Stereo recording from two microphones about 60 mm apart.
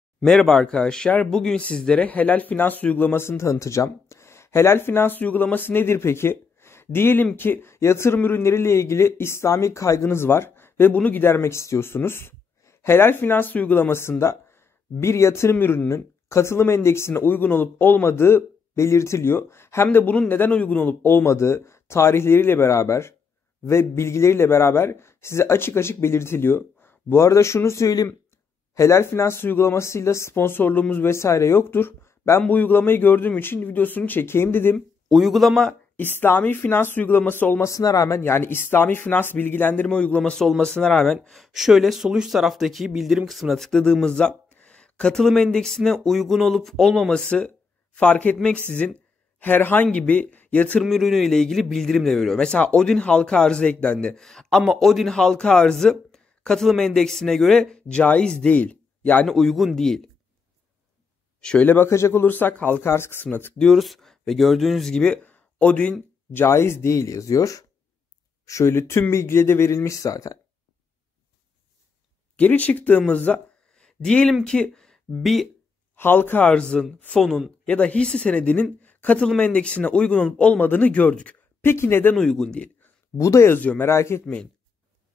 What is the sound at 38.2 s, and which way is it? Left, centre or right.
A man's voice, left.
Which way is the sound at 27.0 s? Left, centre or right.
Left.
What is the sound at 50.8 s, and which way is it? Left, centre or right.
A man's voice, centre.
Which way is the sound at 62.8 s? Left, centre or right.
Left.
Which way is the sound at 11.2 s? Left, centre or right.
Left.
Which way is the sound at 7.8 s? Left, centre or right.
Left.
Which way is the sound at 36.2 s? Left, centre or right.
Left.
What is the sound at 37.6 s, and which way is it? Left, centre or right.
Speech, left.